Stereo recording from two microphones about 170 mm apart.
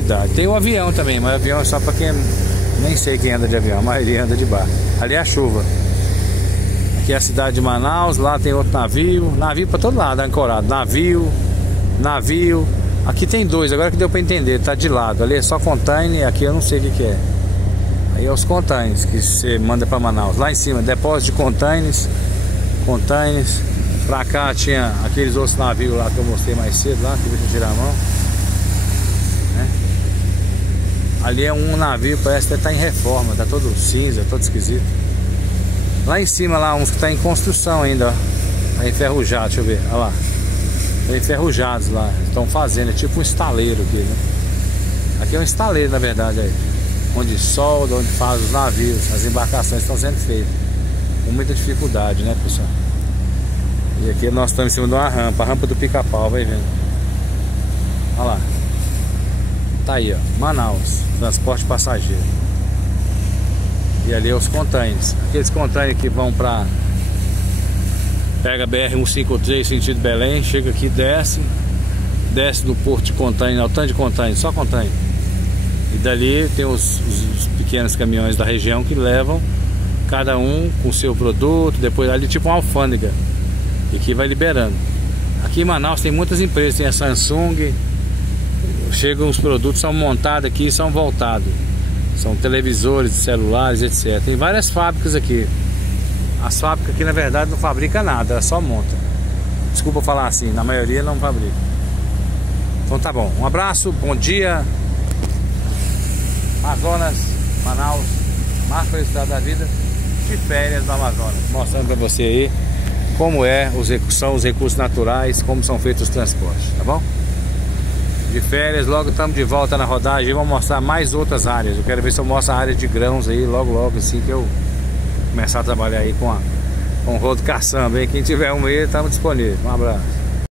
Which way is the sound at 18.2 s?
20° left (ahead or behind).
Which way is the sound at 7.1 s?
15° left (ahead or behind).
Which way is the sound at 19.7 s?
15° left (ahead or behind).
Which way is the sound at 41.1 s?
20° left (ahead or behind).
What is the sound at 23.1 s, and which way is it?
Speech, 25° left (ahead or behind).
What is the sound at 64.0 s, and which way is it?
Speech, 15° left (ahead or behind).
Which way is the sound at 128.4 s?
15° left (ahead or behind).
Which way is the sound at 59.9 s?
25° left (ahead or behind).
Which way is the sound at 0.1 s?
30° left (ahead or behind).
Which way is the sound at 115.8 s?
25° left (ahead or behind).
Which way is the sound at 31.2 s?
20° left (ahead or behind).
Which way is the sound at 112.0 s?
40° left (ahead or behind).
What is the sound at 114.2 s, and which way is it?
Speech, 15° left (ahead or behind).